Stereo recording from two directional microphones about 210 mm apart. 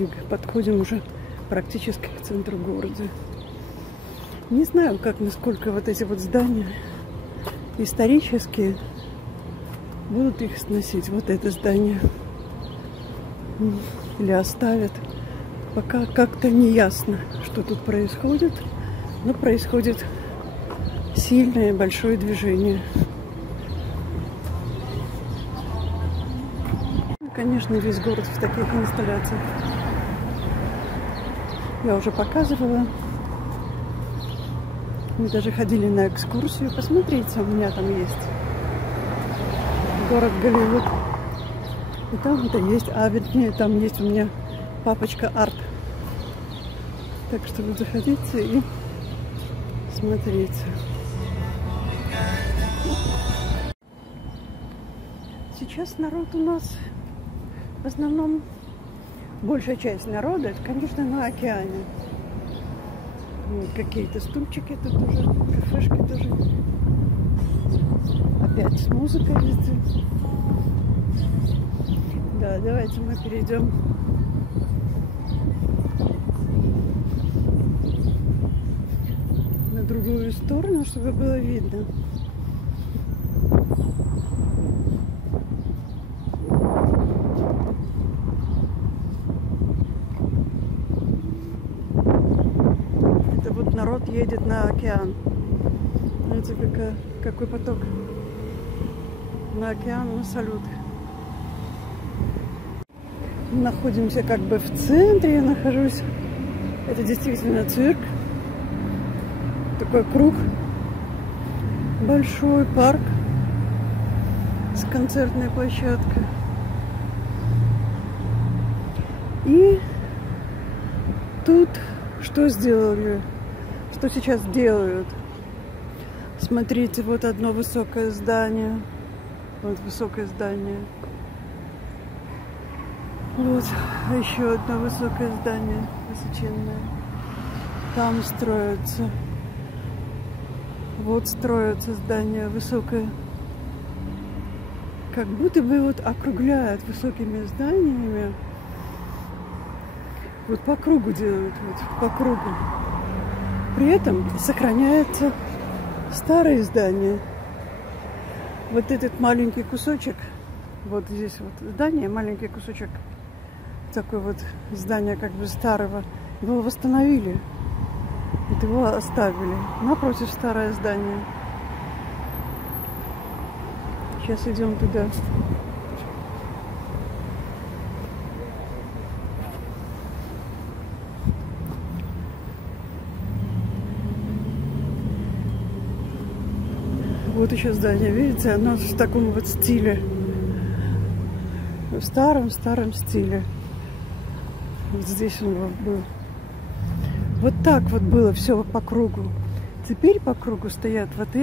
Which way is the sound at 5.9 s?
15° left (ahead or behind).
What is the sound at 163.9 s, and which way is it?
Speech, 15° left (ahead or behind).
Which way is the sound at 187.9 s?
50° left (ahead or behind).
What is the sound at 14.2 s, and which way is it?
Speech, 20° left (ahead or behind).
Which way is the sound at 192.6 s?
35° left (ahead or behind).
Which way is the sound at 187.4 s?
35° left (ahead or behind).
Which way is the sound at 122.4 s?
20° left (ahead or behind).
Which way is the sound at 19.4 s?
30° left (ahead or behind).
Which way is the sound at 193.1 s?
20° left (ahead or behind).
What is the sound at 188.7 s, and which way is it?
Speech, 35° left (ahead or behind).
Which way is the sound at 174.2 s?
Centre (ahead or behind).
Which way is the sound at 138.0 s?
25° left (ahead or behind).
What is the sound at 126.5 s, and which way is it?
Speech, 25° left (ahead or behind).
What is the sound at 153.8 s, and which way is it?
Speech, 30° left (ahead or behind).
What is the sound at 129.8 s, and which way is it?
Speech, centre (ahead or behind).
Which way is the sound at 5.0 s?
30° left (ahead or behind).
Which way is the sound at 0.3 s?
30° left (ahead or behind).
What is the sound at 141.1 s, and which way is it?
Speech, 15° left (ahead or behind).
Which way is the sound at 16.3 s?
55° left (ahead or behind).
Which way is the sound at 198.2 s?
20° left (ahead or behind).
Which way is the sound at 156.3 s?
20° left (ahead or behind).